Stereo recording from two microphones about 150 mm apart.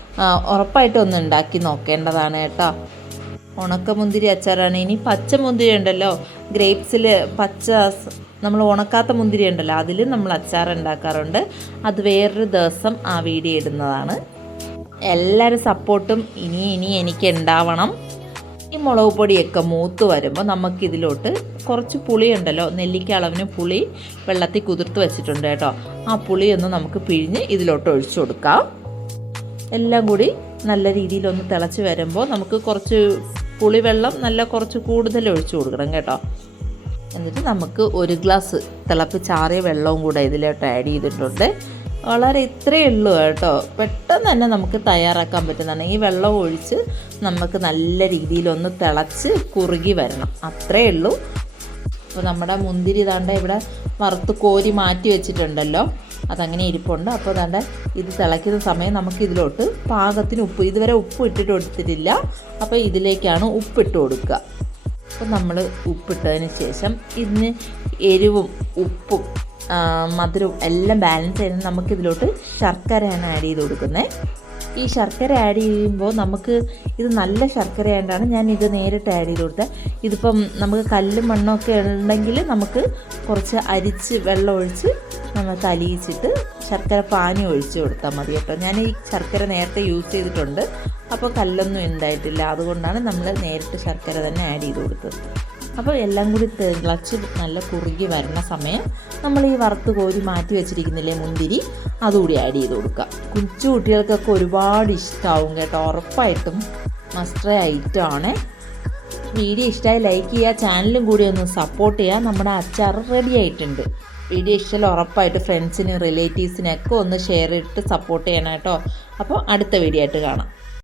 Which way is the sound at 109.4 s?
25° right (ahead or behind).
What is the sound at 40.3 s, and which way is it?
A woman's voice, 15° right (ahead or behind).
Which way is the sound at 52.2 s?
25° right (ahead or behind).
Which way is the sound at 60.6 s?
20° right (ahead or behind).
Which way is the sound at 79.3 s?
Centre (ahead or behind).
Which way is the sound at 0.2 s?
20° right (ahead or behind).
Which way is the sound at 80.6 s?
15° right (ahead or behind).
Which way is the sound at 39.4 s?
15° right (ahead or behind).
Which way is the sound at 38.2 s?
25° left (ahead or behind).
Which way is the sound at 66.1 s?
15° right (ahead or behind).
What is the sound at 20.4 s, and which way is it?
Speech, 15° right (ahead or behind).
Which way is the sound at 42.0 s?
15° right (ahead or behind).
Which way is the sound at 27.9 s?
15° right (ahead or behind).